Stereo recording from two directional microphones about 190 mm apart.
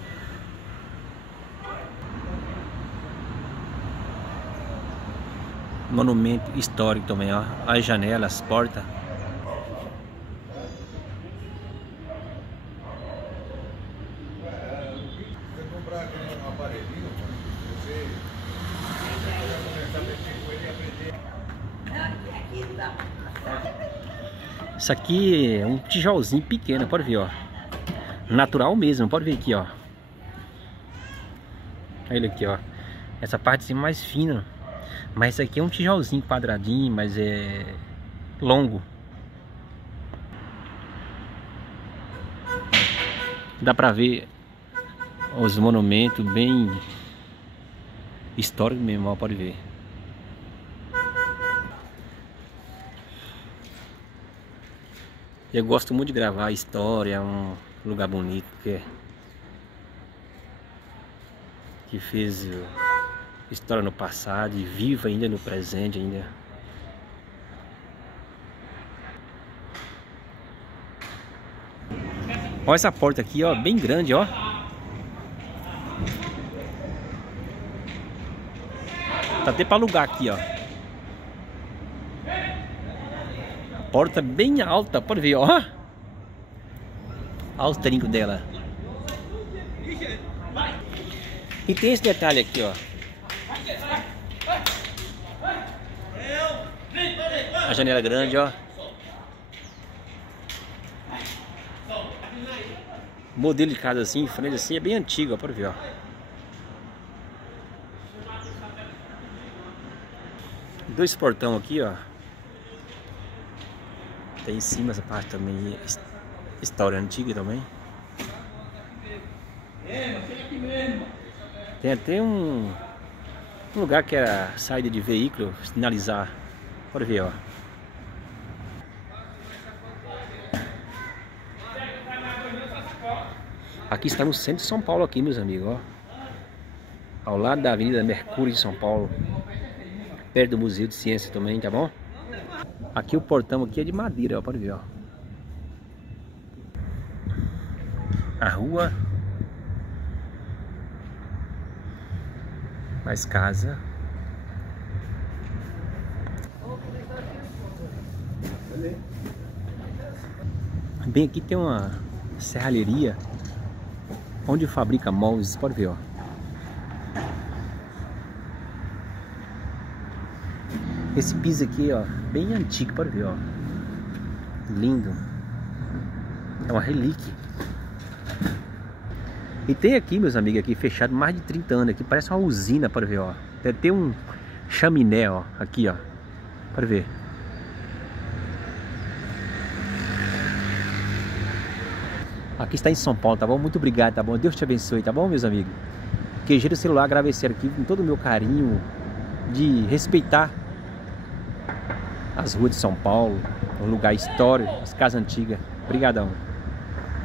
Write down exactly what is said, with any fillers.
Monumento histórico também, ó. As janelas, as portas. Isso aqui é um tijolzinho pequeno, pode ver, ó. Natural mesmo, pode ver aqui, ó. Olha ele aqui, ó. Essa parte assim mais fina. Mas isso aqui é um tijolzinho quadradinho, mas é longo. Dá pra ver os monumentos bem históricos mesmo, ó, pode ver. Eu gosto muito de gravar a história, é um lugar bonito que é, que fez história no passado e vive ainda no presente ainda. Olha essa porta aqui, ó, bem grande, ó. Tá até para alugar aqui, ó. Porta bem alta, pode ver, ó. Olha os trincos dela. E tem esse detalhe aqui, ó. A janela grande, ó. Modelo de casa assim, frente assim, é bem antigo, ó, pode ver, ó. Dois portão aqui, ó. Tem em cima essa parte também, história antiga também. Tem até um, um lugar que era saída de veículo, sinalizar. Pode ver, ó. Aqui está no centro de São Paulo aqui, meus amigos, ó. Ao lado da Avenida Mercúrio de São Paulo. Perto do Museu de Ciência também, tá bom? Aqui o portão aqui é de madeira, ó, pode ver, ó. A rua. Mais casa. Bem aqui tem uma serralheria onde fabrica moldes, pode ver, ó. Esse piso aqui, ó, bem antigo, pode ver, ó. Lindo. É uma relíquia. E tem aqui, meus amigos, aqui fechado mais de trinta anos aqui, parece uma usina, pode ver, ó. Deve ter um chaminé, ó, aqui, ó. Pode ver. Aqui está em São Paulo, tá bom? Muito obrigado, tá bom? Deus te abençoe, tá bom, meus amigos? Q G do celular, agradecer aqui com todo o meu carinho de respeitar as ruas de São Paulo, um lugar histórico, as casas antigas. Obrigadão.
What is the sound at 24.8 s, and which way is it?
Speech, 5° left (ahead or behind).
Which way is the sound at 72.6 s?
5° left (ahead or behind).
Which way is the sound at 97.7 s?
5° left (ahead or behind).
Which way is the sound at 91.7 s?
15° left (ahead or behind).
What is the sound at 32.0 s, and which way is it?
Speech, 5° left (ahead or behind).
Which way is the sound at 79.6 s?
5° left (ahead or behind).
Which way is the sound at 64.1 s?
5° left (ahead or behind).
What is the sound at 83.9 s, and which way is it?
Speech, 5° left (ahead or behind).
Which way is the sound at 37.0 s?
10° left (ahead or behind).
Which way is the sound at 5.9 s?
Centre (ahead or behind).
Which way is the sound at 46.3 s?
10° left (ahead or behind).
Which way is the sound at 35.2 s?
5° left (ahead or behind).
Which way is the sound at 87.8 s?
5° left (ahead or behind).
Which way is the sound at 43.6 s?
5° left (ahead or behind).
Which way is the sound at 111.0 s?
10° left (ahead or behind).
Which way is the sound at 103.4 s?
Centre (ahead or behind).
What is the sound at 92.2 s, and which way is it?
Speech, 20° left (ahead or behind).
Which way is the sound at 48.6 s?
Centre (ahead or behind).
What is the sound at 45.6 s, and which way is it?
Speech, 5° left (ahead or behind).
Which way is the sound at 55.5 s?
5° left (ahead or behind).